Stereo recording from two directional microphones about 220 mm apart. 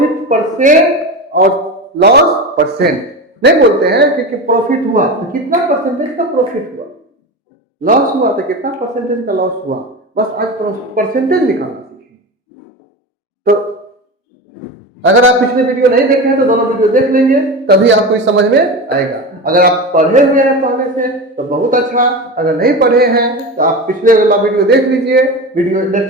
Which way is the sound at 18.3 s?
45° right (ahead or behind).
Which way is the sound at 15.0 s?
65° right (ahead or behind).